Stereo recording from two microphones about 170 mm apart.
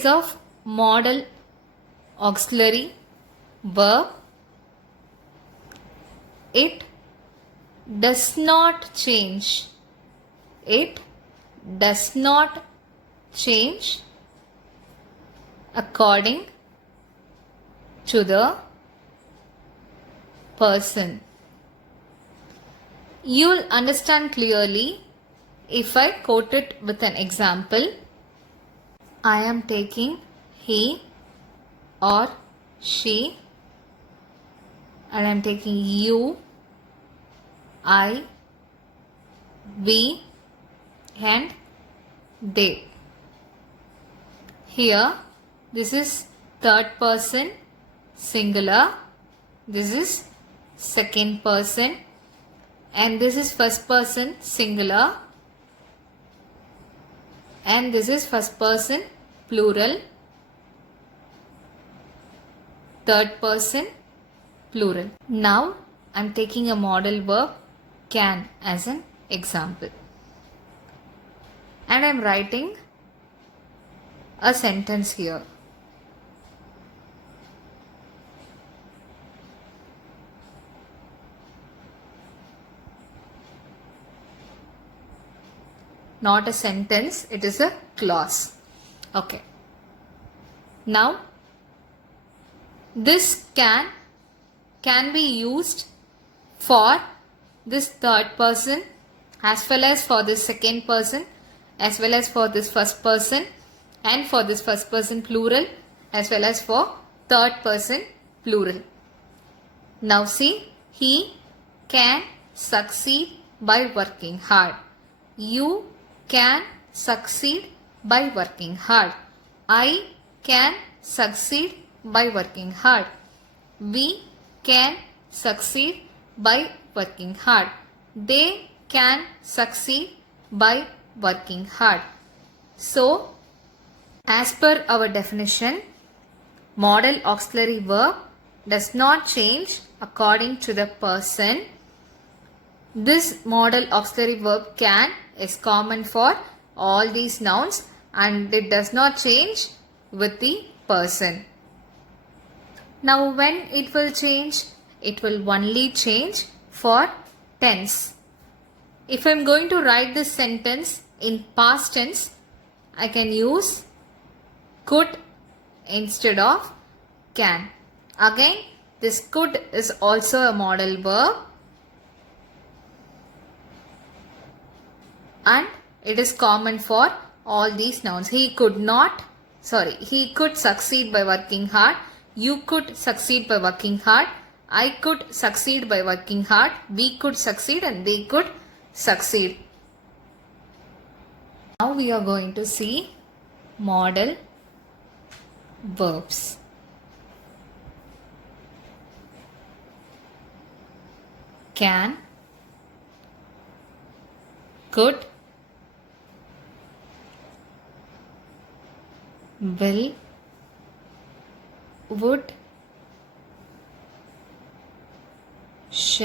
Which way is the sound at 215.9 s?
35° right (ahead or behind).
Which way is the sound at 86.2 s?
25° right (ahead or behind).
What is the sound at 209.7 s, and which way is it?
A woman's voice, 35° right (ahead or behind).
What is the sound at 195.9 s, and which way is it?
A woman's voice, 35° right (ahead or behind).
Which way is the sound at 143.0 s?
20° right (ahead or behind).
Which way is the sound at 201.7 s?
35° right (ahead or behind).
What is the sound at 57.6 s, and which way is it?
A woman's voice, 30° right (ahead or behind).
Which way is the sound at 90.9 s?
30° right (ahead or behind).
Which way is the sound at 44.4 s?
30° right (ahead or behind).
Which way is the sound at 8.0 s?
25° right (ahead or behind).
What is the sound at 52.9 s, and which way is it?
A woman's voice, 30° right (ahead or behind).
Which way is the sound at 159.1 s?
25° right (ahead or behind).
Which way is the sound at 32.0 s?
30° right (ahead or behind).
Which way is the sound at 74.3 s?
25° right (ahead or behind).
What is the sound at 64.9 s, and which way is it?
A woman's voice, 25° right (ahead or behind).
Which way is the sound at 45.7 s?
30° right (ahead or behind).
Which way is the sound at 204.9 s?
35° right (ahead or behind).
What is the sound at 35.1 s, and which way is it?
A woman's voice, 30° right (ahead or behind).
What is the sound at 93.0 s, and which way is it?
A woman's voice, 25° right (ahead or behind).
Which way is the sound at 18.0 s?
30° right (ahead or behind).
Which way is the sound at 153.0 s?
20° right (ahead or behind).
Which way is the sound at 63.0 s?
30° right (ahead or behind).